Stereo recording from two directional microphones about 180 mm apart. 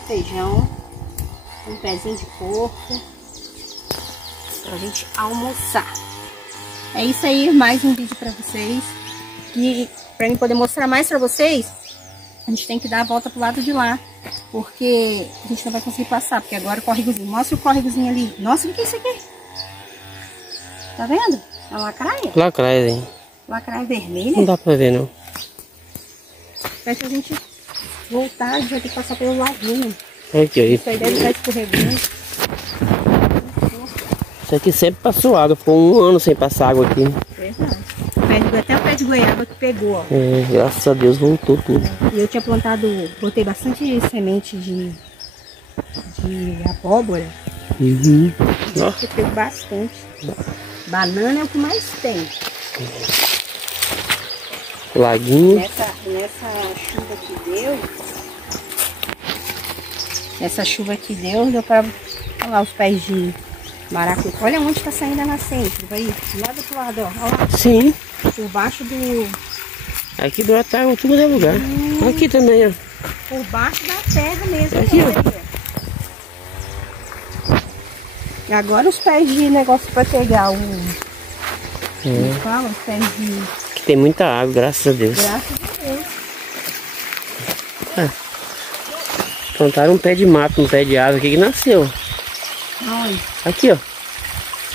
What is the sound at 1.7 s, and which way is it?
Speech, 10° left (ahead or behind).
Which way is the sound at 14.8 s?
20° right (ahead or behind).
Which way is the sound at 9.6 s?
Centre (ahead or behind).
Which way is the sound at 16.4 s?
Centre (ahead or behind).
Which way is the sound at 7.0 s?
5° right (ahead or behind).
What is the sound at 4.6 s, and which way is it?
Speech, 20° left (ahead or behind).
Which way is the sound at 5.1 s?
5° left (ahead or behind).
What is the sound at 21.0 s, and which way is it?
Speech, 10° right (ahead or behind).